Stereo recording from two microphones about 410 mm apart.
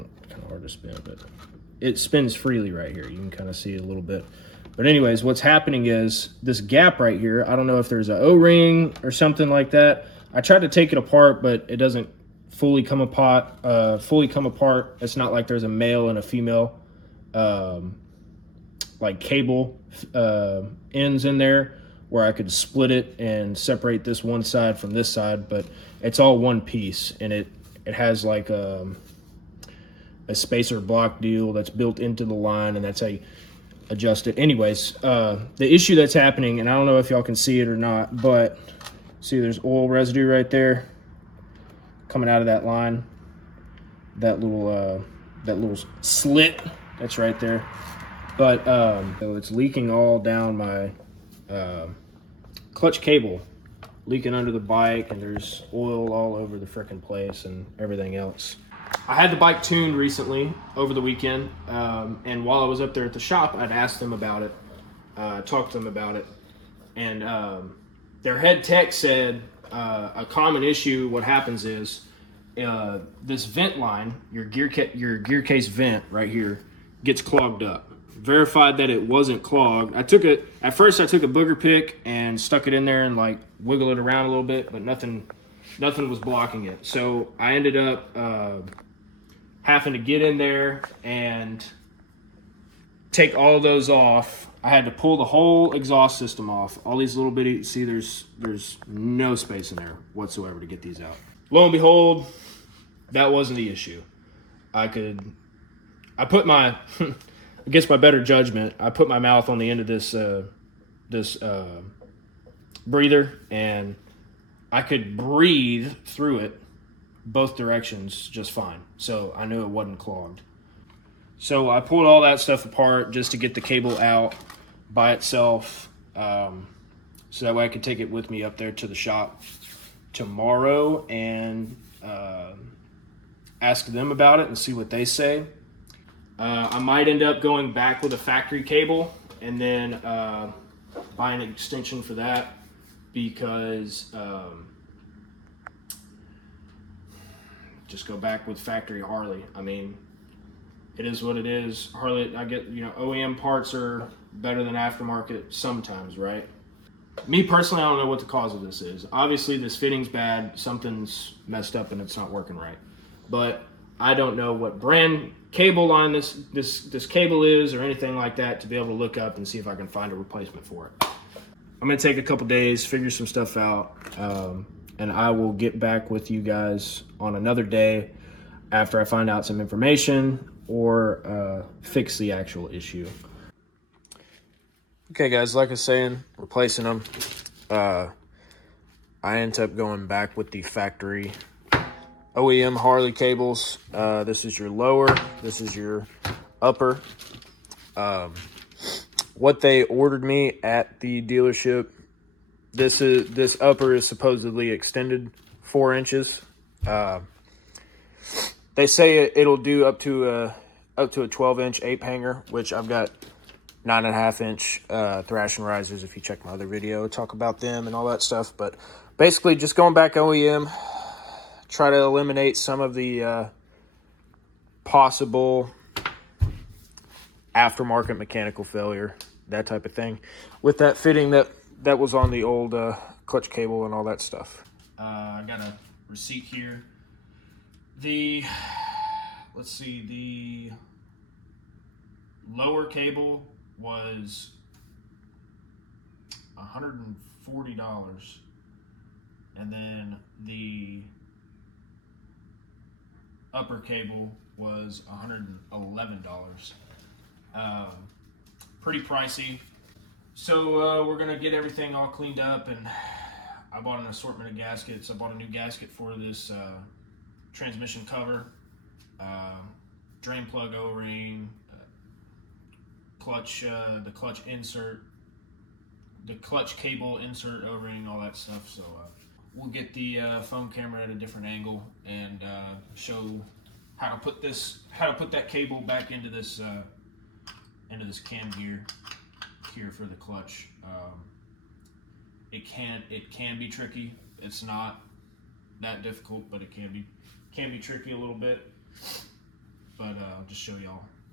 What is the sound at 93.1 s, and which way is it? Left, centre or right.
Speech, right.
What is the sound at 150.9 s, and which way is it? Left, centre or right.
Speech, centre.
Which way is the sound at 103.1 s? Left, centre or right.
Centre.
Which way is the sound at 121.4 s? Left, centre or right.
Right.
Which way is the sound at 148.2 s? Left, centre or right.
Centre.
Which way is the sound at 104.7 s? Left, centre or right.
Centre.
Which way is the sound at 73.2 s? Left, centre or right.
Centre.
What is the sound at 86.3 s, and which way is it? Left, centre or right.
Speech, centre.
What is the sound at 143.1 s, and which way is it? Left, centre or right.
Speech, centre.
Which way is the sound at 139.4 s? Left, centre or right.
Centre.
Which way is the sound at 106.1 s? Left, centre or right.
Centre.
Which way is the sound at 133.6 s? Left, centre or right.
Right.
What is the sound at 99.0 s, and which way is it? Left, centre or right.
Speech, centre.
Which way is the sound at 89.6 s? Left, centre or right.
Centre.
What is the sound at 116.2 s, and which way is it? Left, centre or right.
Speech, centre.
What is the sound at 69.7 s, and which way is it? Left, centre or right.
Speech, centre.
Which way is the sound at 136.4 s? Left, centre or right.
Centre.